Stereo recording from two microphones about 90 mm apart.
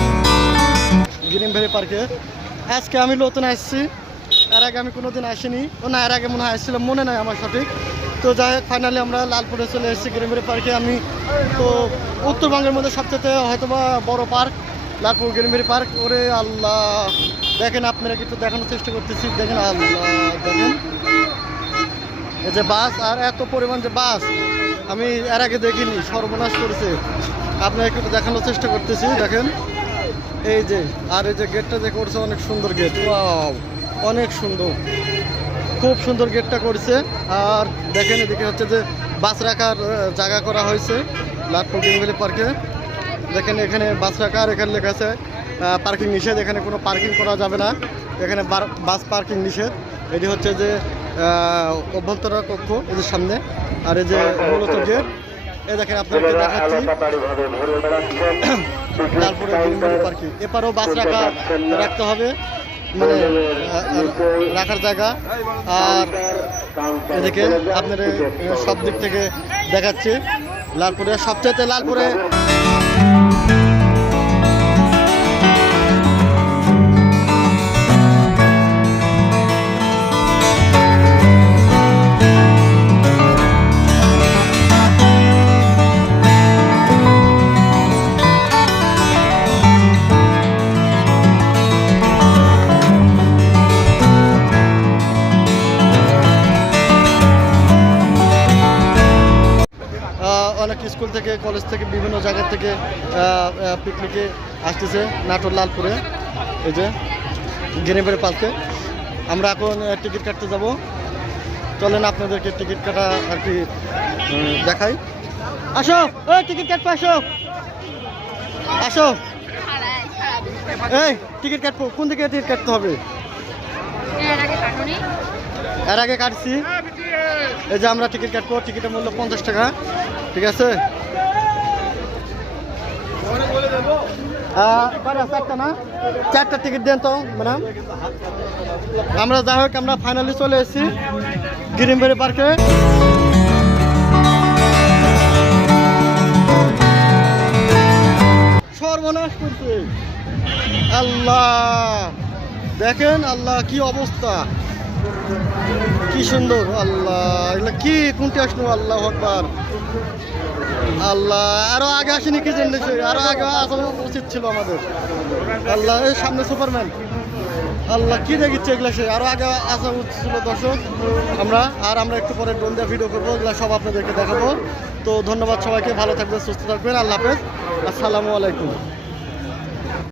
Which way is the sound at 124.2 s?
5° left (ahead or behind).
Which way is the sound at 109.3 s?
5° left (ahead or behind).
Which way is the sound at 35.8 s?
Centre (ahead or behind).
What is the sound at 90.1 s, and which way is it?
Music, centre (ahead or behind).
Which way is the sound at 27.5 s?
5° right (ahead or behind).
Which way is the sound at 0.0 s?
Centre (ahead or behind).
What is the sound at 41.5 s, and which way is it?
Speech, 20° right (ahead or behind).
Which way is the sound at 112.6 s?
5° left (ahead or behind).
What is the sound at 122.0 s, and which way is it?
Speech, 30° left (ahead or behind).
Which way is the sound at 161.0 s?
10° right (ahead or behind).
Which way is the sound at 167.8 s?
20° right (ahead or behind).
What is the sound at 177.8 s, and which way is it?
Speech, 5° left (ahead or behind).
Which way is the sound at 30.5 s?
15° right (ahead or behind).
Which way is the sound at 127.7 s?
15° left (ahead or behind).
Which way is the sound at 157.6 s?
Centre (ahead or behind).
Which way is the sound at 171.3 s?
20° right (ahead or behind).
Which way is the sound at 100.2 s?
5° right (ahead or behind).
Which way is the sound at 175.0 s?
10° right (ahead or behind).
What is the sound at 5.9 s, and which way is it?
Speech, 5° right (ahead or behind).